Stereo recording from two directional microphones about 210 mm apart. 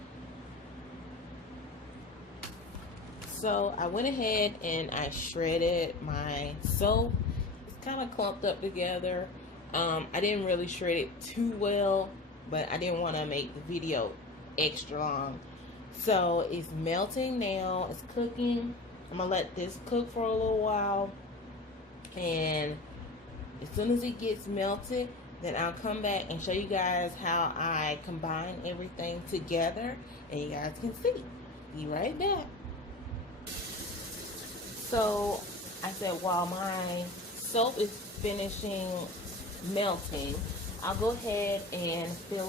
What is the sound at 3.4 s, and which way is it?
Speech, 35° left (ahead or behind).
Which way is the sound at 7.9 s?
35° left (ahead or behind).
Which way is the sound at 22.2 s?
40° left (ahead or behind).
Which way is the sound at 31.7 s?
40° left (ahead or behind).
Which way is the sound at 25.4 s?
35° left (ahead or behind).